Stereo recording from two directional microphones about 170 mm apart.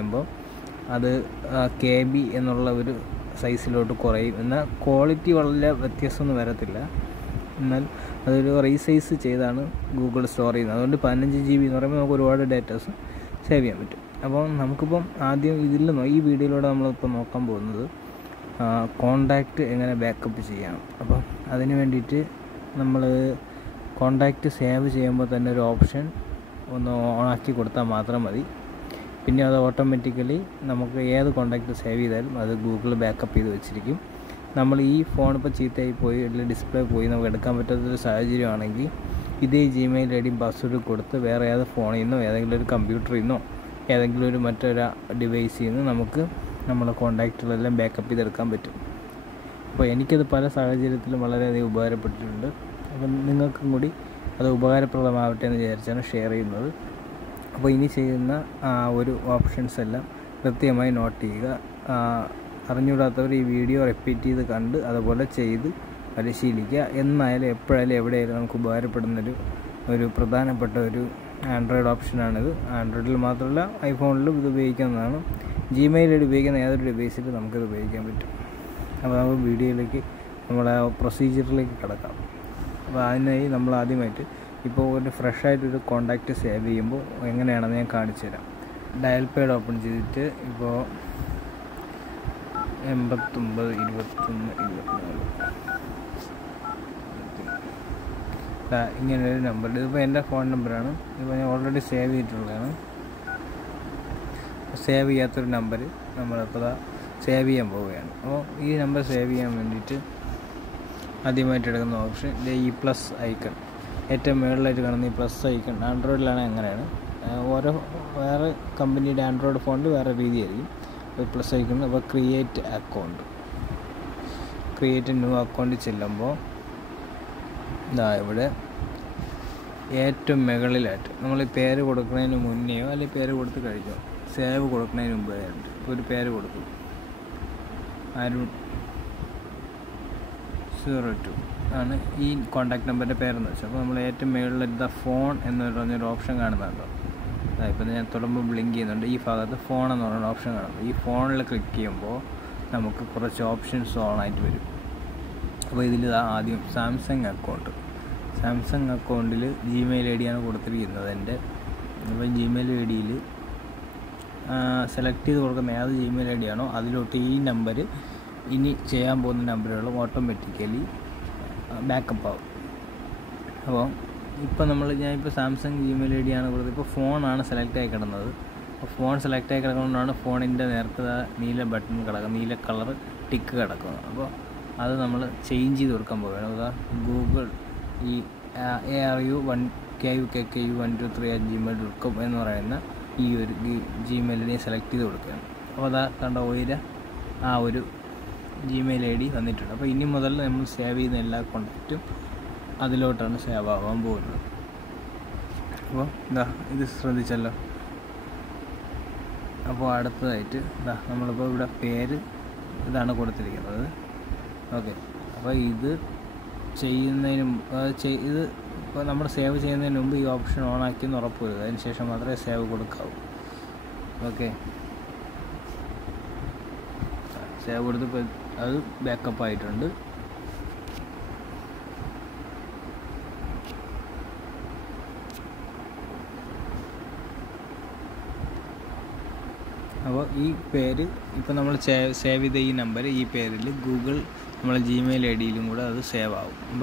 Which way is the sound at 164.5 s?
15° left (ahead or behind).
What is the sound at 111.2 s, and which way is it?
Speech, 10° right (ahead or behind).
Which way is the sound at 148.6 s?
5° left (ahead or behind).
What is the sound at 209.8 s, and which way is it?
Speech, 15° left (ahead or behind).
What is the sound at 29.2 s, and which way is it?
Speech, 25° left (ahead or behind).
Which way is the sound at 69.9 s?
20° left (ahead or behind).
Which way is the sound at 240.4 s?
15° left (ahead or behind).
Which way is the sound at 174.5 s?
10° left (ahead or behind).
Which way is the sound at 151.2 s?
10° left (ahead or behind).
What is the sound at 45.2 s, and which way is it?
Speech, 25° left (ahead or behind).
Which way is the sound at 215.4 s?
20° left (ahead or behind).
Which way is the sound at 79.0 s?
10° left (ahead or behind).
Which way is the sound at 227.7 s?
10° left (ahead or behind).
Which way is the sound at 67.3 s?
15° left (ahead or behind).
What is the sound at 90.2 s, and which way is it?
Speech, 15° left (ahead or behind).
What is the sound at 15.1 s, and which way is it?
Speech, 15° left (ahead or behind).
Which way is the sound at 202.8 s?
25° left (ahead or behind).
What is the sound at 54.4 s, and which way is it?
Speech, 25° left (ahead or behind).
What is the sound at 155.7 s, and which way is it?
Speech, 10° left (ahead or behind).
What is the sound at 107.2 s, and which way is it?
Speech, 15° left (ahead or behind).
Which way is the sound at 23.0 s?
25° left (ahead or behind).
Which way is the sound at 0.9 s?
20° left (ahead or behind).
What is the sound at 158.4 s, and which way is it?
Speech, 15° left (ahead or behind).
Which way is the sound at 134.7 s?
15° left (ahead or behind).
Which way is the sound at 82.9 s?
15° left (ahead or behind).